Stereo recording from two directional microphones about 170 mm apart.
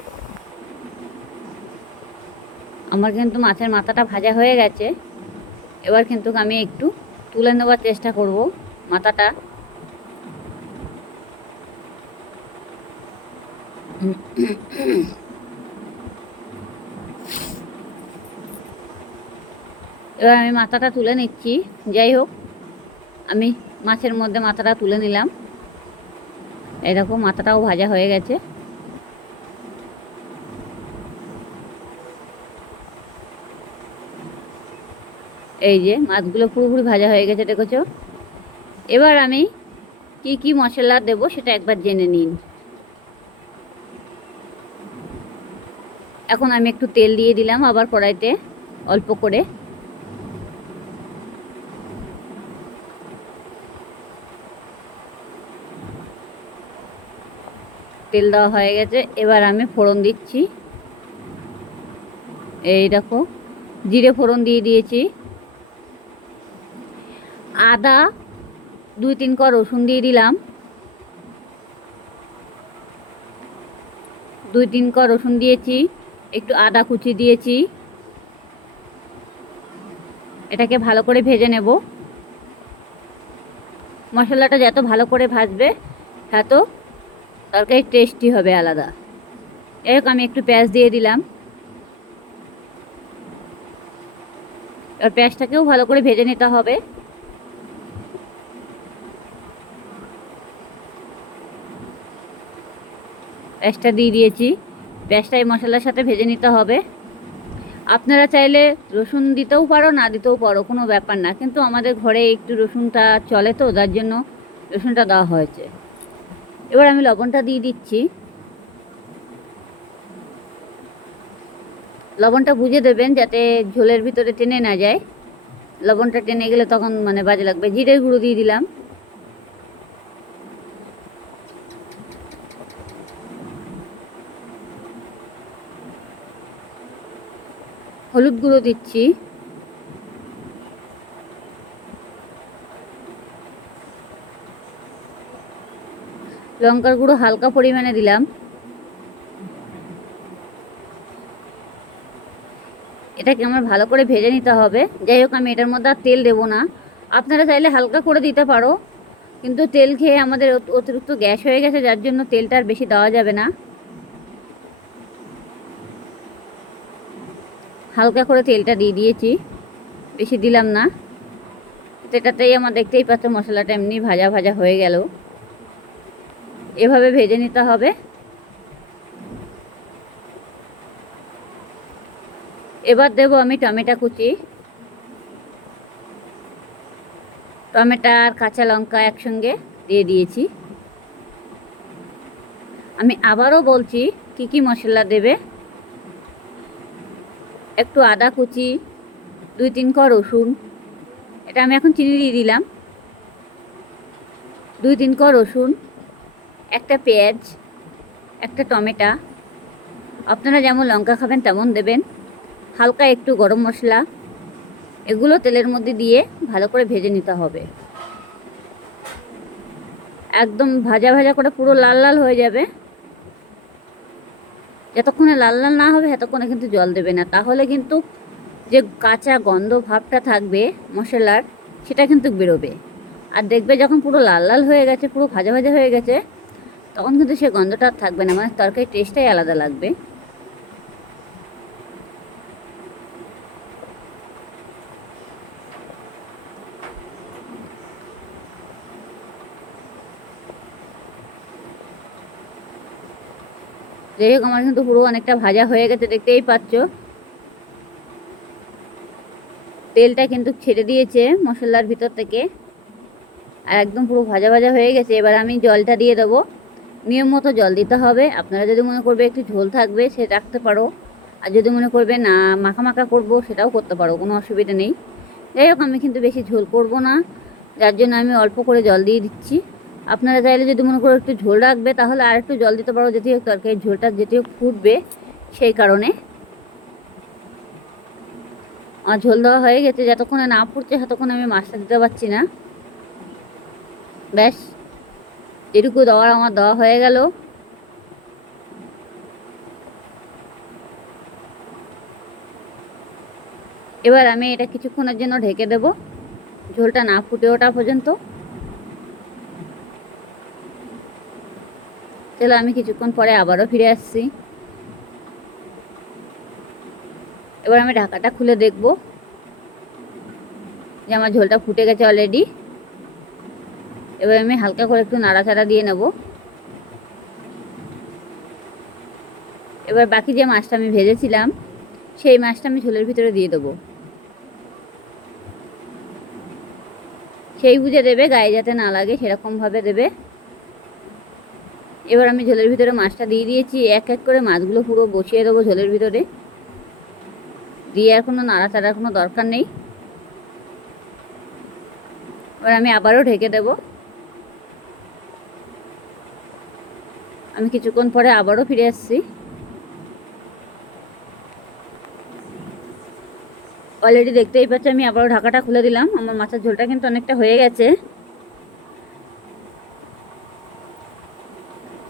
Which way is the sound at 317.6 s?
60° left (ahead or behind).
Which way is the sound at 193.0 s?
65° left (ahead or behind).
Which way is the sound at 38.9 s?
60° left (ahead or behind).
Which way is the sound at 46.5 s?
60° left (ahead or behind).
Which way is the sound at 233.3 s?
65° left (ahead or behind).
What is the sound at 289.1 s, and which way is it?
Speech, 60° left (ahead or behind).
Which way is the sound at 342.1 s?
60° left (ahead or behind).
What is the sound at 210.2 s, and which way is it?
Speech, 65° left (ahead or behind).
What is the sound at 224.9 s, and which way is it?
Speech, 65° left (ahead or behind).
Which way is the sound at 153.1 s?
65° left (ahead or behind).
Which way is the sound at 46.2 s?
60° left (ahead or behind).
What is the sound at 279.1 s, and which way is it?
A woman's voice, 65° left (ahead or behind).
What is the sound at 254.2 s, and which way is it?
Speech, 65° left (ahead or behind).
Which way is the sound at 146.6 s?
65° left (ahead or behind).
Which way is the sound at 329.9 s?
60° left (ahead or behind).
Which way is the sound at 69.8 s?
60° left (ahead or behind).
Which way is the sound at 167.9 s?
70° left (ahead or behind).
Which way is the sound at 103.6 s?
60° left (ahead or behind).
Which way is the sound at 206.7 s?
65° left (ahead or behind).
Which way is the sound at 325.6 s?
65° left (ahead or behind).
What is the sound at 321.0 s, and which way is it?
Speech, 60° left (ahead or behind).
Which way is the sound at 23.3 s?
60° left (ahead or behind).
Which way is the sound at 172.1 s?
65° left (ahead or behind).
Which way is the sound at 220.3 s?
65° left (ahead or behind).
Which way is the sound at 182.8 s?
65° left (ahead or behind).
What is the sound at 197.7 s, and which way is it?
Speech, 65° left (ahead or behind).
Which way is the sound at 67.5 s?
60° left (ahead or behind).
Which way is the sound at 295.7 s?
60° left (ahead or behind).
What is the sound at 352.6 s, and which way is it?
A woman's voice, 65° left (ahead or behind).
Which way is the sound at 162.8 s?
65° left (ahead or behind).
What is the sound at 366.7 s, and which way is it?
A woman's voice, 75° left (ahead or behind).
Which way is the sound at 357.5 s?
65° left (ahead or behind).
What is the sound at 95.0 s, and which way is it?
Speech, 65° left (ahead or behind).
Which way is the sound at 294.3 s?
60° left (ahead or behind).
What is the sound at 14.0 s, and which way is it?
Speech, 50° left (ahead or behind).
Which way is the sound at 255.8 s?
65° left (ahead or behind).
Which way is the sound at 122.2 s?
60° left (ahead or behind).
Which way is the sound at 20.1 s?
55° left (ahead or behind).